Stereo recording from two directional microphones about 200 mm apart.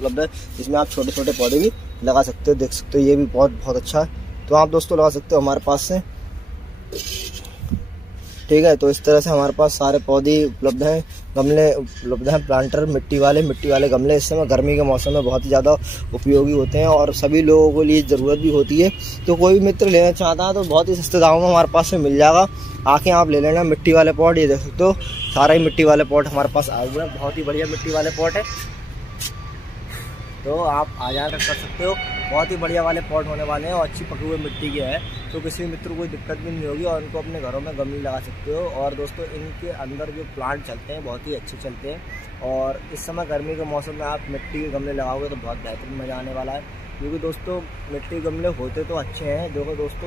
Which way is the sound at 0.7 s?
15° right (ahead or behind).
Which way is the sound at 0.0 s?
5° left (ahead or behind).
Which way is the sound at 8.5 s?
15° right (ahead or behind).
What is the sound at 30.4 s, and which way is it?
Speech, 10° left (ahead or behind).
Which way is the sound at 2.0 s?
10° right (ahead or behind).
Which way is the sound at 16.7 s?
20° right (ahead or behind).